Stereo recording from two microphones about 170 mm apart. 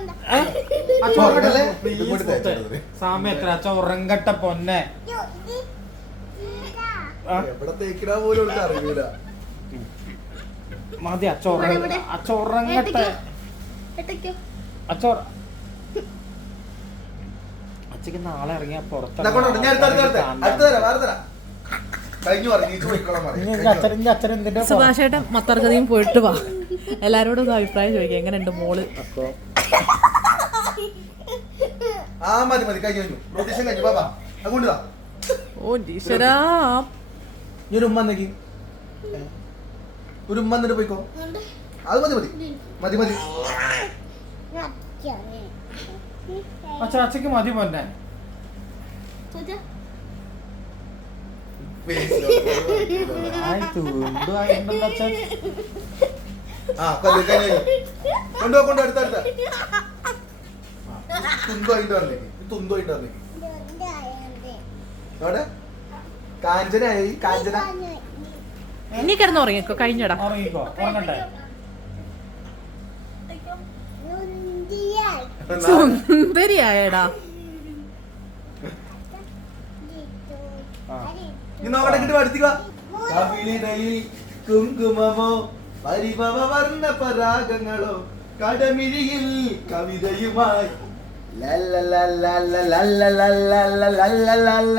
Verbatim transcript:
സാമ്യത്ര ചൊറങ്കട്ട പൊന്നെ മതി അച്ചോറ അച്ചോറങ്ങട്ട അച്ചോറ അച്ഛക്ക് നാളെ ഇറങ്ങിയ പുറത്ത് സുഭാഷേട്ടൻ മത്തർക്കഥയും പോയിട്ട് വാ. എല്ലാരോടും ഒന്ന് അഭിപ്രായം ചോദിക്കാം എങ്ങനെയുണ്ട് മോള്. ഓ ടീച്ചറാ ഒരു ഉമ്മ ഒരു ഉമ്മ എന്നിട്ട് പോയിക്കോ. അത് മതി മതി മതി മതി അച്ഛക്ക് മതി പോന്നെ. കൊണ്ടുപോ കൊണ്ടു അടുത്ത അടുത്ത തുന്തുമായിട്ട് പറഞ്ഞേക്ക് തുന്തുമായിട്ട് പറഞ്ഞേക്ക് അവിടെ കാഞ്ചനായി കാഞ്ചന നീ കിടന്ന് ഉറങ്ങിക്കോ. കഴിഞ്ഞടാ ഉറങ്ങിക്കോ ഉറങ്ങട്ടെ. സുന്ദരിയായടാ കുങ്കുമമോ പരിഭവ വർണ്ണ പരാഗങ്ങളോ കടമിഴിയിൽ കവിതയുമായി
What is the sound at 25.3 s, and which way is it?
A woman's voice, 30° right (ahead or behind).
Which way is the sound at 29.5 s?
10° left (ahead or behind).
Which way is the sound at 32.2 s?
Centre (ahead or behind).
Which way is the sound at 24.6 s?
55° right (ahead or behind).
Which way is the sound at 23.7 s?
20° left (ahead or behind).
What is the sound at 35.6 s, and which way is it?
Speech, 15° right (ahead or behind).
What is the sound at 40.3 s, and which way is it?
A woman's voice, 25° left (ahead or behind).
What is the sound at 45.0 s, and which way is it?
A child's voice, 45° left (ahead or behind).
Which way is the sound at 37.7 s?
40° left (ahead or behind).